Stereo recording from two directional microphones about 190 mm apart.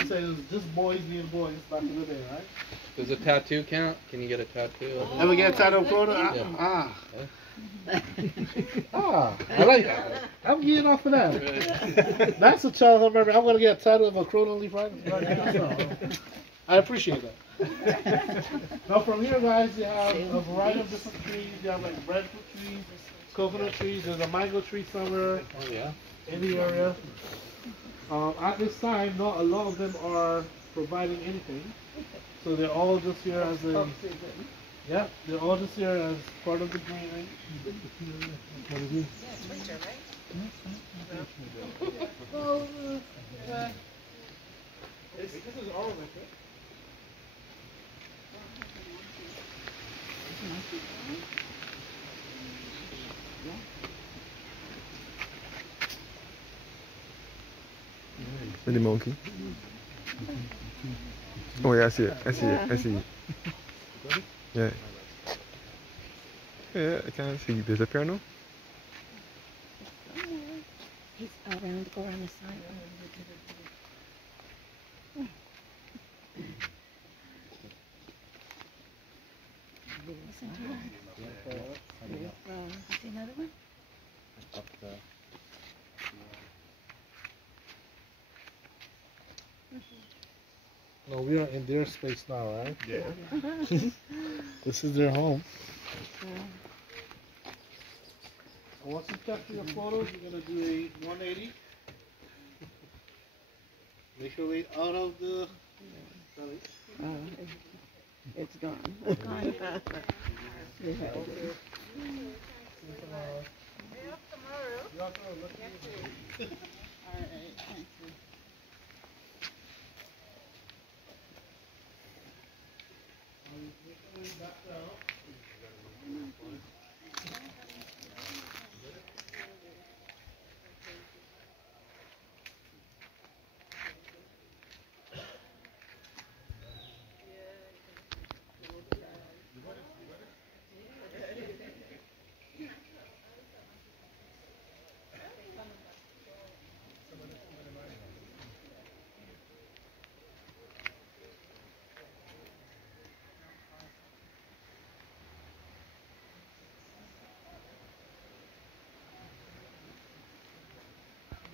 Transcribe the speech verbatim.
You say it's just boys being boys back in the day, right? Does a tattoo count? Can you get a tattoo? Oh. Ever get a tattoo of Florida? Yeah. Ah. Ah, I like that. I'm getting off of that. That's a childhood memory. I'm going to get a tattoo of a Corona leaf right now. I appreciate that. Now from here, guys, you have a variety of different trees. You have like breadfruit trees, coconut trees. There's a mango tree somewhere oh, yeah. in the area. Um, at this time, not a lot of them are providing anything. So they're all just here as a... Yeah, they're all just here as part of the greenery. What is it? Yeah, it's winter, right? Well, uh, it's, this is all winter. Any monkey? Oh yeah, I see it. I see it. I see it. Yeah. Yeah, I can't see. There's a piano. He's around, go around the side. Listen to that. You see another one? Up there. No, we are in their space now, right? Yeah. This is their home. Yeah. Once you capture your photos, you're going to do a one eighty. Make your way out of the... Sorry. Uh, it's gone. It's gone. You have it. We're up tomorrow. You're up tomorrow. All right. Thank you.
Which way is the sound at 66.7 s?
Centre (ahead or behind).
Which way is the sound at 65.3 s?
20° left (ahead or behind).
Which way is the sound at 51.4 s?
15° left (ahead or behind).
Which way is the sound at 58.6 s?
15° left (ahead or behind).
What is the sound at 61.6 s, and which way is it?
Speech, 15° left (ahead or behind).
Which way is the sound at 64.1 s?
Centre (ahead or behind).